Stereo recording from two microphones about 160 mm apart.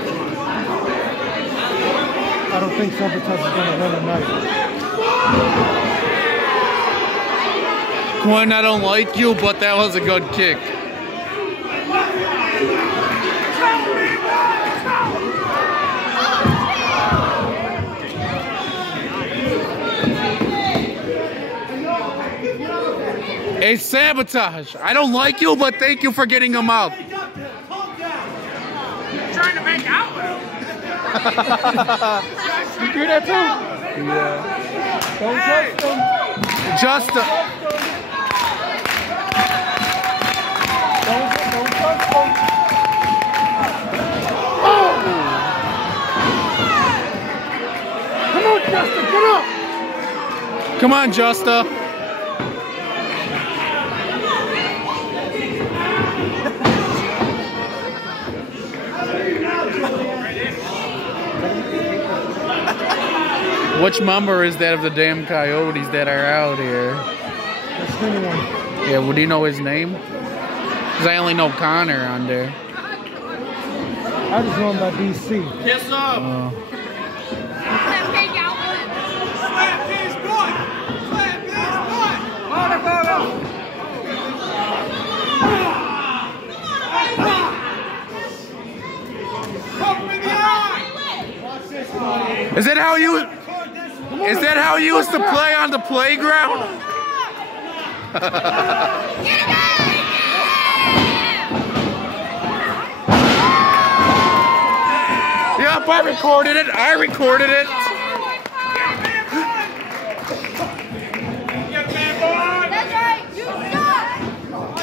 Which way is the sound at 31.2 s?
5° left (ahead or behind).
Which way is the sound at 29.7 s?
15° right (ahead or behind).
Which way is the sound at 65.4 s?
10° right (ahead or behind).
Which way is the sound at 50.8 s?
35° right (ahead or behind).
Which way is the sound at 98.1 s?
20° right (ahead or behind).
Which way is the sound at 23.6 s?
40° right (ahead or behind).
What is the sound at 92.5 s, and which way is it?
A man's voice, 20° right (ahead or behind).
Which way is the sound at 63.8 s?
30° right (ahead or behind).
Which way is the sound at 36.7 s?
25° right (ahead or behind).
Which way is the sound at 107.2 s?
15° right (ahead or behind).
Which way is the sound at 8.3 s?
40° right (ahead or behind).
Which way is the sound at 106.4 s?
15° right (ahead or behind).